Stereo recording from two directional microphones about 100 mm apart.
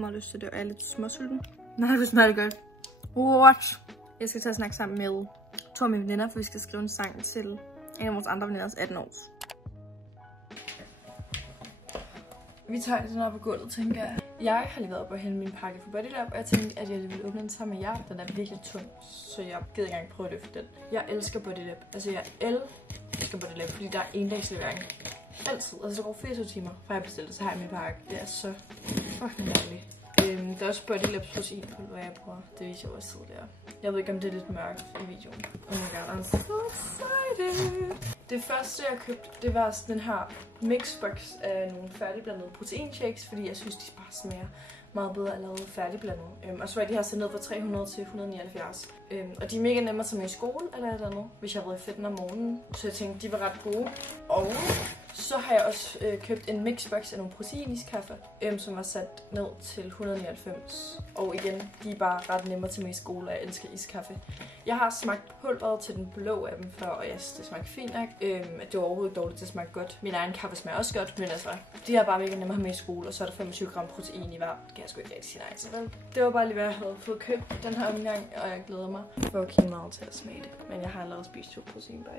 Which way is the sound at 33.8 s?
10° right (ahead or behind).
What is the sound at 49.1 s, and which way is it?
A woman's voice, 10° right (ahead or behind).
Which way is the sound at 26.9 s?
15° left (ahead or behind).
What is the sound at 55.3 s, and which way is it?
A woman's voice, 15° right (ahead or behind).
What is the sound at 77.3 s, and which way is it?
Speech, 15° left (ahead or behind).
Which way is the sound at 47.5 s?
15° right (ahead or behind).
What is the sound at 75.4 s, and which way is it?
Speech, 15° right (ahead or behind).